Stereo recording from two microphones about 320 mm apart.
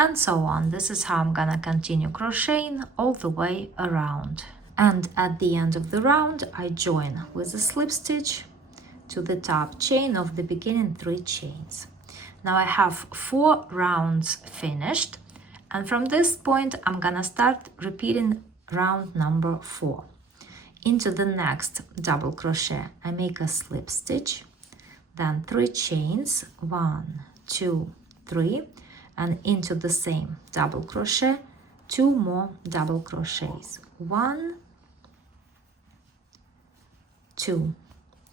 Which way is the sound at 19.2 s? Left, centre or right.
Centre.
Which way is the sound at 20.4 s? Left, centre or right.
Centre.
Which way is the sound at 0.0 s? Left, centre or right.
Centre.